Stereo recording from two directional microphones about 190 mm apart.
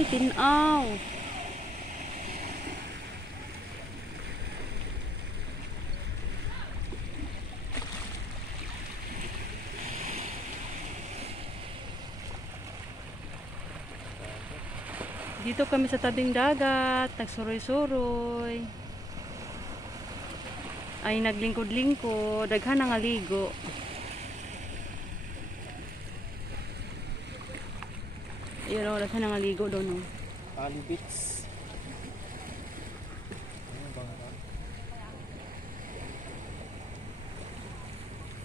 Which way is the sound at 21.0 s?
5° left (ahead or behind).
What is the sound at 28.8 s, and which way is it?
Speech, 5° left (ahead or behind).